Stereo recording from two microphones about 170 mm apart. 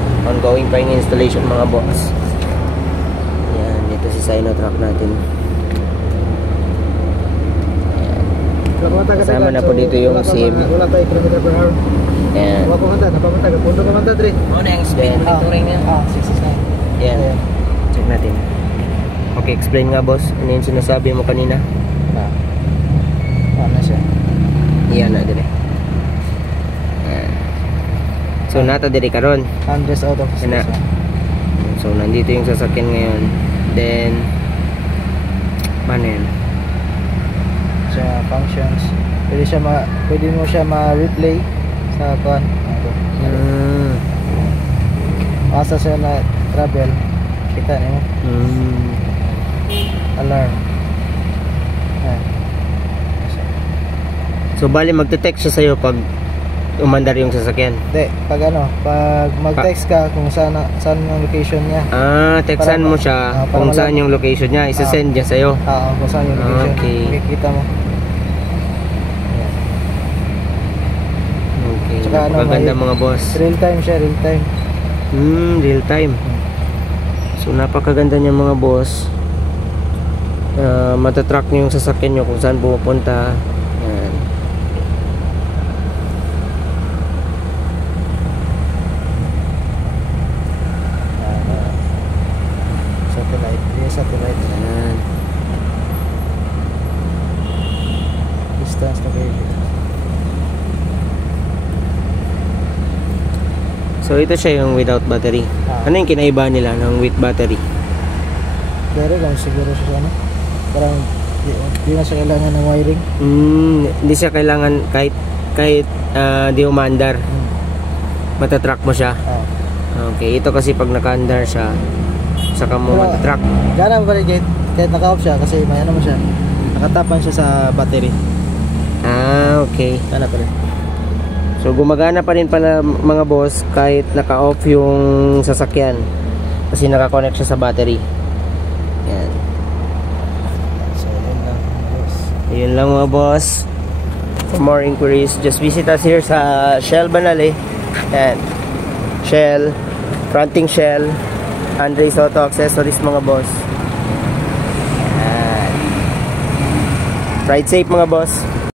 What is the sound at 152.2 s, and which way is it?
Speech, 10° left (ahead or behind).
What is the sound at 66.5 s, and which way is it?
Speech, centre (ahead or behind).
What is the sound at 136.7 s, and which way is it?
Speech, 10° left (ahead or behind).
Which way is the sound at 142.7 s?
Centre (ahead or behind).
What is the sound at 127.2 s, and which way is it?
Speech, 40° right (ahead or behind).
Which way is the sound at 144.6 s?
15° left (ahead or behind).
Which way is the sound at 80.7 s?
Centre (ahead or behind).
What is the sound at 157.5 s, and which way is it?
Speech, 15° left (ahead or behind).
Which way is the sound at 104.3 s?
Centre (ahead or behind).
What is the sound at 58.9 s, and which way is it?
Speech, 15° right (ahead or behind).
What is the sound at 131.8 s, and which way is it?
Speech, 5° left (ahead or behind).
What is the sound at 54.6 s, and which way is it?
Speech, 10° left (ahead or behind).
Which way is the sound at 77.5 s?
15° left (ahead or behind).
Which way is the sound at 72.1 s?
5° left (ahead or behind).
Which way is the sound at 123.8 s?
30° right (ahead or behind).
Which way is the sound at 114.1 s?
15° left (ahead or behind).